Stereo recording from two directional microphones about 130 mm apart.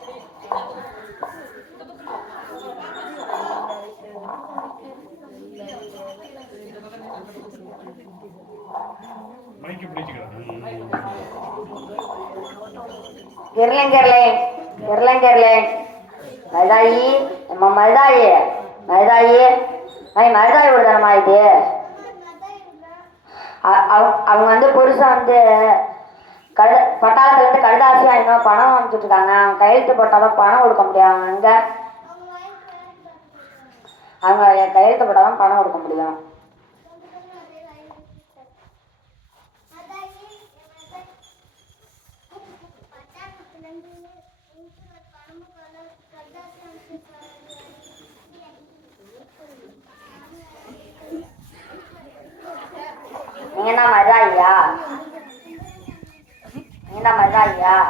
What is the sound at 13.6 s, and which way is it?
A woman's voice, 40° left (ahead or behind).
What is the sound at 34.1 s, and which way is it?
A woman's voice, 35° left (ahead or behind).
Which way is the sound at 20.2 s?
30° left (ahead or behind).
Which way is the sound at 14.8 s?
35° left (ahead or behind).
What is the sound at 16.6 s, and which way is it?
A woman's voice, 35° left (ahead or behind).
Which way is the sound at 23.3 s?
35° left (ahead or behind).